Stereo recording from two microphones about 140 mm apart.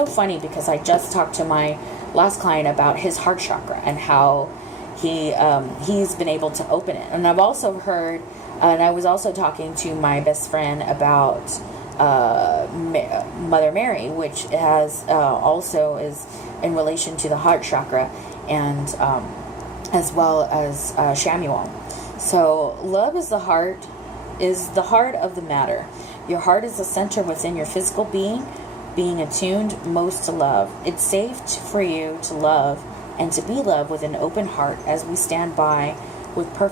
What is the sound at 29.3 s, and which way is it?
Speech, 50° left (ahead or behind).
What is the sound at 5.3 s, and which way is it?
A woman's voice, 50° left (ahead or behind).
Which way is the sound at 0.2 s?
50° left (ahead or behind).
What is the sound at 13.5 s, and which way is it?
A woman's voice, 60° left (ahead or behind).